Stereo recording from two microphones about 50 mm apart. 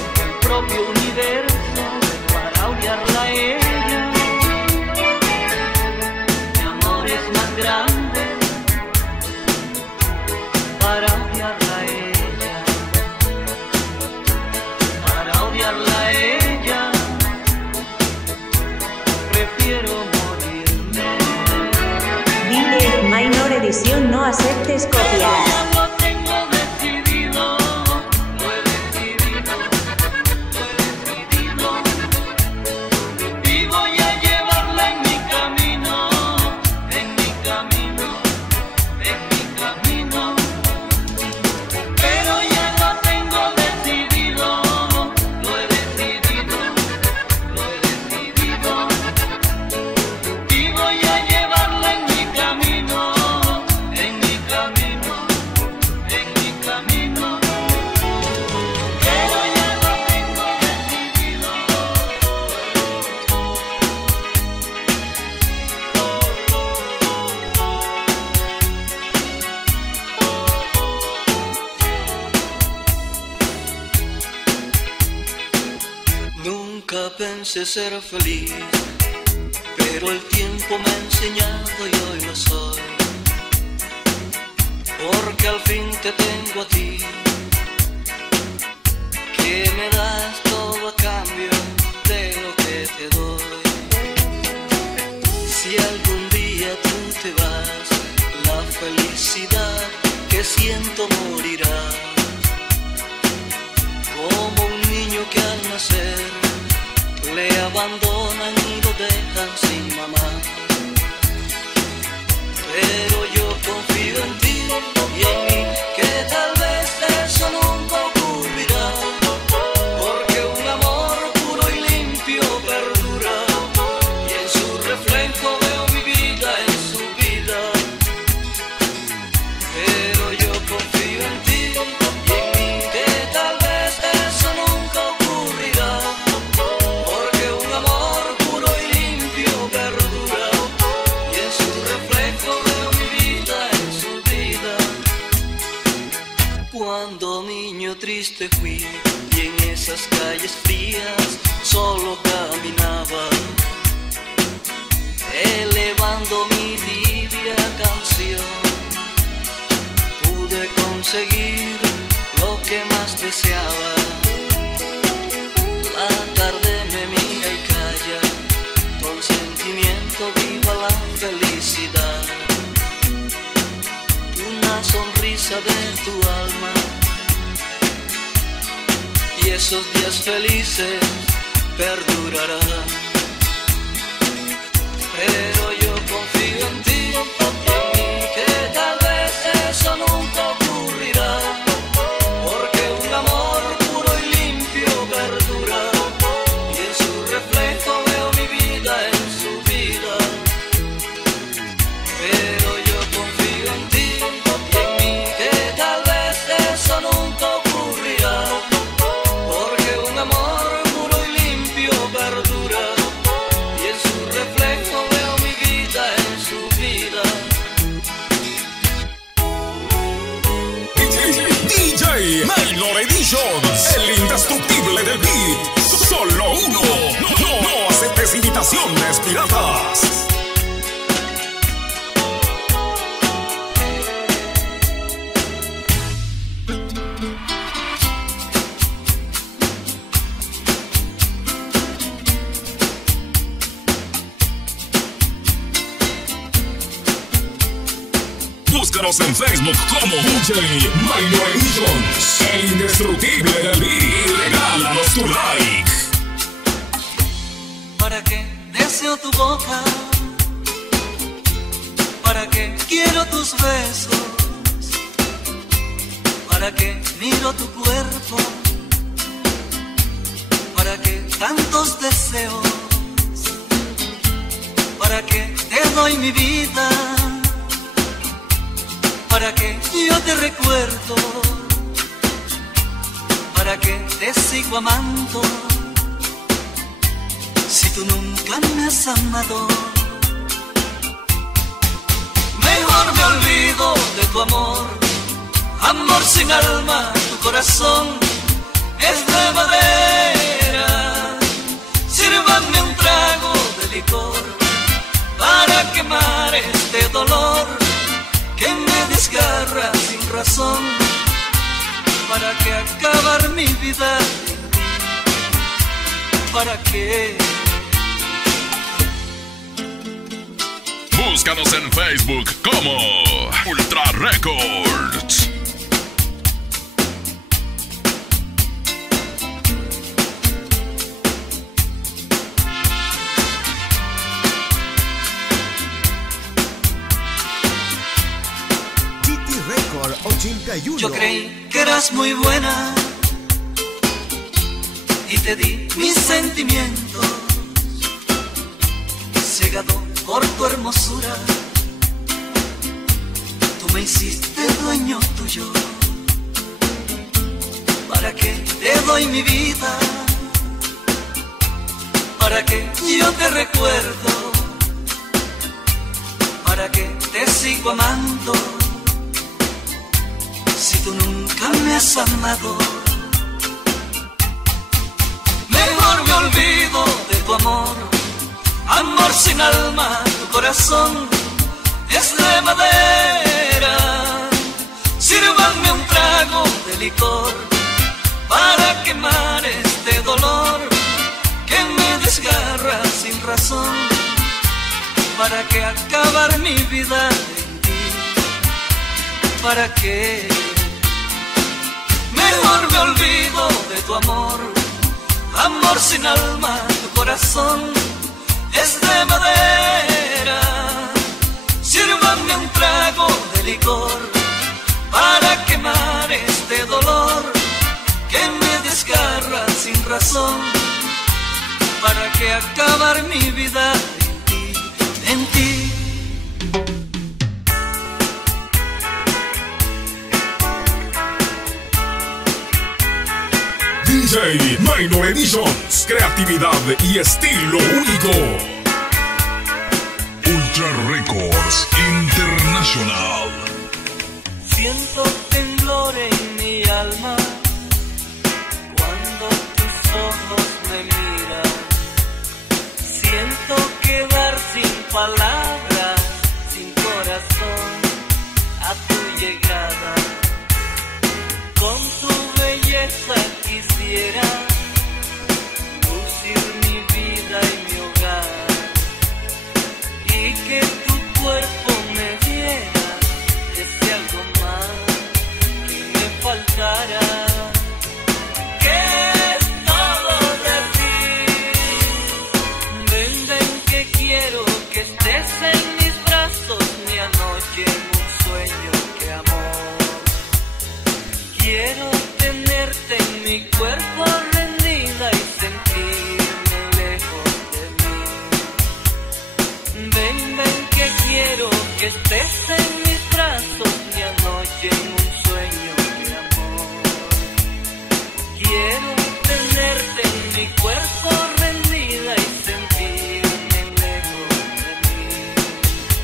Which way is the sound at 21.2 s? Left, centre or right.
Centre.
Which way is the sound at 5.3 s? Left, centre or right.
Centre.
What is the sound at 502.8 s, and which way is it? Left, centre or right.
Music, right.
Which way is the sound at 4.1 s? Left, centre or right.
Centre.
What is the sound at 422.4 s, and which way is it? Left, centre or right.
Music, centre.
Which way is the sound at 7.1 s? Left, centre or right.
Centre.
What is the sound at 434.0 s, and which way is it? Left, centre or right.
Music, centre.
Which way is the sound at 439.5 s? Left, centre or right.
Right.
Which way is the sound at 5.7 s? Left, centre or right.
Centre.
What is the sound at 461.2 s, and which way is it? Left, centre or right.
Music, centre.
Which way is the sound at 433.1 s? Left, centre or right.
Right.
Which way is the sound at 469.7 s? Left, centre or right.
Centre.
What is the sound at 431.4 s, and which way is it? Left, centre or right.
Music, centre.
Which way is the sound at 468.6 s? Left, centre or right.
Centre.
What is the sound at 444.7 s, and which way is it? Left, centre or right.
Music, right.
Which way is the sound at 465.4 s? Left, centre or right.
Centre.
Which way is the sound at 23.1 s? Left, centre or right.
Centre.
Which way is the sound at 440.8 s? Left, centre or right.
Right.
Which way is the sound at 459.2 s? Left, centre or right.
Right.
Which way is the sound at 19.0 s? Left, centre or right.
Centre.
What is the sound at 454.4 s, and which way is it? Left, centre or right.
Music, right.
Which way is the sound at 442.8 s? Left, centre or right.
Centre.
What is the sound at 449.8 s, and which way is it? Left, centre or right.
Music, right.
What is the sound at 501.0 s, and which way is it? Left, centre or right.
Music, right.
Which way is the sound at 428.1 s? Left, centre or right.
Centre.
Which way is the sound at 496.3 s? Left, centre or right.
Centre.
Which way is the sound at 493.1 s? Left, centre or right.
Right.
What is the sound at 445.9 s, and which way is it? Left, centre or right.
Music, right.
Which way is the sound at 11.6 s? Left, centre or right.
Centre.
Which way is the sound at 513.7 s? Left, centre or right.
Centre.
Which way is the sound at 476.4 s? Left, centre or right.
Right.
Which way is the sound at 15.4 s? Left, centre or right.
Left.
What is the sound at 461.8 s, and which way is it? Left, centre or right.
Music, right.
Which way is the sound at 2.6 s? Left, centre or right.
Centre.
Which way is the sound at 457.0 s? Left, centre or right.
Right.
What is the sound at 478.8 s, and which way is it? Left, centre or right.
Music, right.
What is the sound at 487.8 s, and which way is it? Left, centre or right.
Music, centre.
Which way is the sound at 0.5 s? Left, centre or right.
Left.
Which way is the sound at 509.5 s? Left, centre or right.
Right.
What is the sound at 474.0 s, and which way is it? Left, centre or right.
Music, centre.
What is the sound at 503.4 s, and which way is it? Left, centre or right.
Music, right.